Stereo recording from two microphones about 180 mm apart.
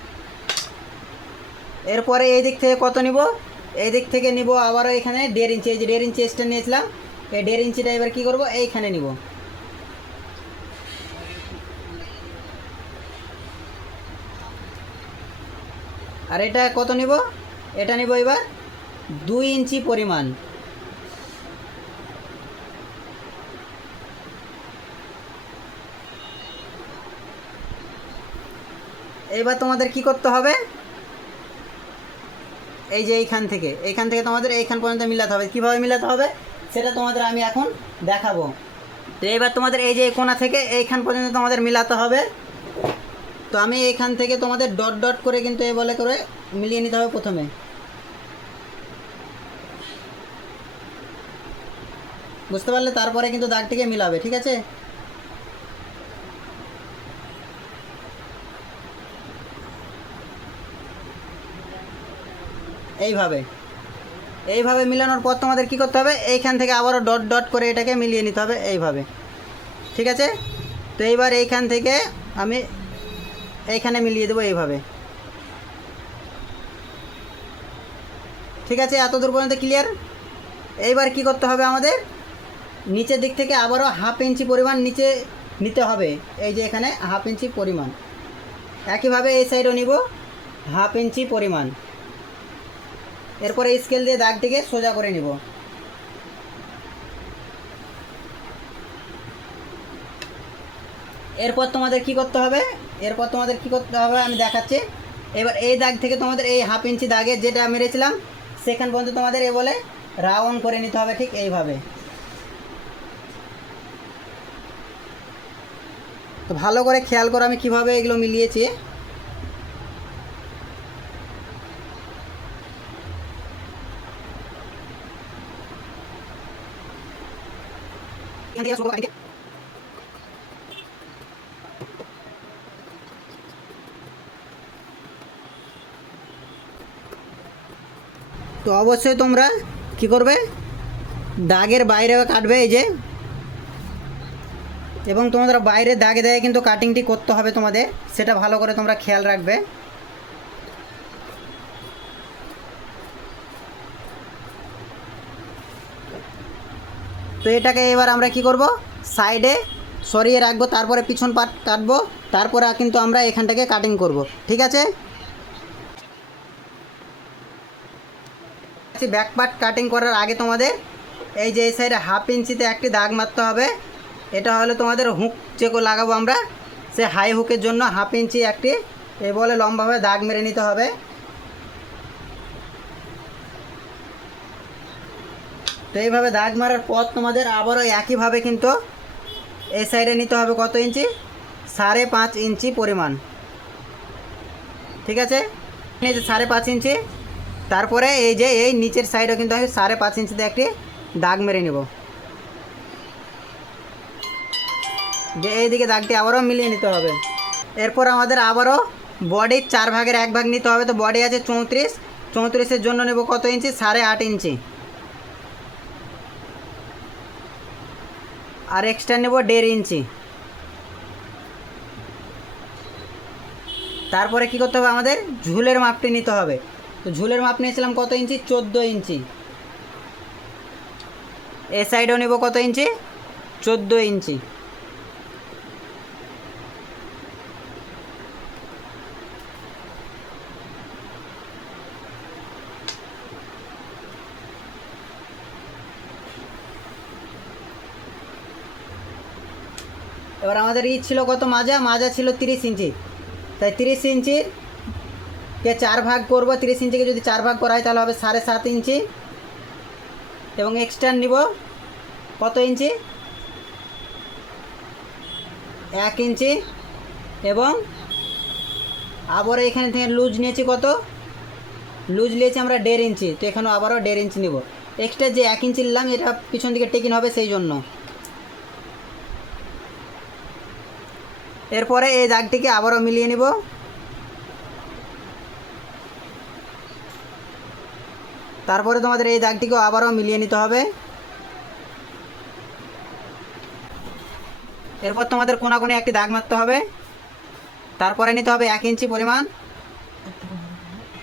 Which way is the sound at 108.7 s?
40° left (ahead or behind).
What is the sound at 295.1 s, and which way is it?
Speech, 5° right (ahead or behind).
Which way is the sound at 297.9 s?
Centre (ahead or behind).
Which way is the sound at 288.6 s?
20° left (ahead or behind).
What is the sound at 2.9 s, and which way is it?
Speech, 5° right (ahead or behind).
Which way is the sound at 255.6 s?
20° left (ahead or behind).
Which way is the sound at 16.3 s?
25° left (ahead or behind).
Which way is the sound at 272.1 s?
35° left (ahead or behind).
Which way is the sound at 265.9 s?
30° left (ahead or behind).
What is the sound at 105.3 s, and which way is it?
Speech, 30° left (ahead or behind).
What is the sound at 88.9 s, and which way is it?
Speech, 20° left (ahead or behind).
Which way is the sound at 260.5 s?
25° left (ahead or behind).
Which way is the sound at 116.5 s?
20° left (ahead or behind).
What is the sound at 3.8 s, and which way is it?
Speech, 15° left (ahead or behind).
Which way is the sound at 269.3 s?
25° left (ahead or behind).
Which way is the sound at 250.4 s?
30° left (ahead or behind).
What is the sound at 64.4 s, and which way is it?
Speech, 30° left (ahead or behind).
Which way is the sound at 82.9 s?
25° left (ahead or behind).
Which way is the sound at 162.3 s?
30° left (ahead or behind).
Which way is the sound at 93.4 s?
25° left (ahead or behind).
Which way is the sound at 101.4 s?
25° left (ahead or behind).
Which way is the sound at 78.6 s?
15° left (ahead or behind).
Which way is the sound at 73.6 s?
5° left (ahead or behind).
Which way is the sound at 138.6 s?
60° right (ahead or behind).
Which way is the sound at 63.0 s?
30° left (ahead or behind).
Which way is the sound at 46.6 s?
30° left (ahead or behind).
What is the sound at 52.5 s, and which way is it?
A woman's voice, 30° left (ahead or behind).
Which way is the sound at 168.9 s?
10° left (ahead or behind).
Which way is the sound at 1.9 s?
20° left (ahead or behind).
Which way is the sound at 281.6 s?
10° left (ahead or behind).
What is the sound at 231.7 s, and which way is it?
Speech, 5° left (ahead or behind).